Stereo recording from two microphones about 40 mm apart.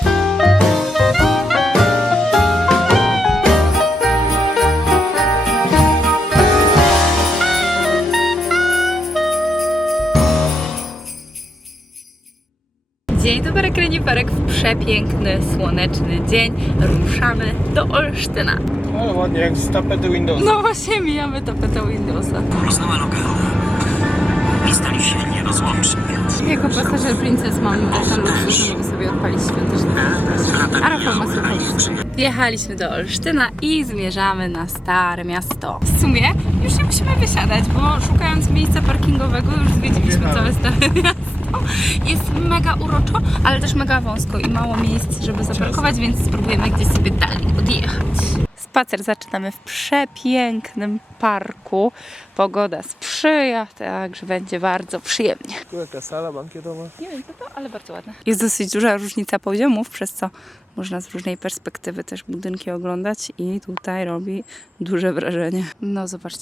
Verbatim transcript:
Dzień dobry, Reniferek, w przepiękny, słoneczny dzień ruszamy do Olsztyna. O, ładnie, jak z tapety Windowsa. No właśnie, mijamy tapetę Windowsa. Rozmowa lokalna i stali się nierozłączni. Jako pasażer Princess mam ten luksus, że mogę sobie odpalić świąteczny, a Rafał ma słuchawki. Wjechaliśmy do Olsztyna i zmierzamy na Stare Miasto. W sumie już nie musimy wysiadać, bo szukając miejsca parkingowego już zwiedziliśmy całe Stare Miasto. Jest mega uroczo, ale też mega wąsko i mało miejsc, żeby zaparkować, więc spróbujemy gdzieś sobie dalej odjechać. Spacer zaczynamy w przepięknym parku. Pogoda sprzyja, także będzie bardzo przyjemnie. Tu jaka sala bankietowa? Nie wiem co to, ale bardzo ładna. Jest dosyć duża różnica poziomów, przez co można z różnej perspektywy też budynki oglądać i tutaj robi duże wrażenie. No zobaczcie,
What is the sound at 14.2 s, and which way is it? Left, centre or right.
Vehicle, centre.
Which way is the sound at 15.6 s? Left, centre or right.
Centre.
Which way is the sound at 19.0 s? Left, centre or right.
Left.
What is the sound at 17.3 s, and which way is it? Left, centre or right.
Speech, centre.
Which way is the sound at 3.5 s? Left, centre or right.
Centre.